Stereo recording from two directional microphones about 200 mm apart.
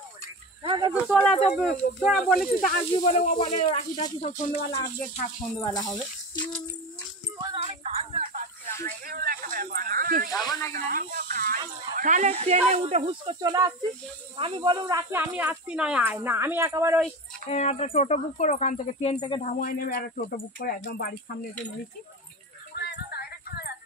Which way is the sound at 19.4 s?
45° left (ahead or behind).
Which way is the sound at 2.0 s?
5° right (ahead or behind).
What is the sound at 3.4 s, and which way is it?
Speech, 35° left (ahead or behind).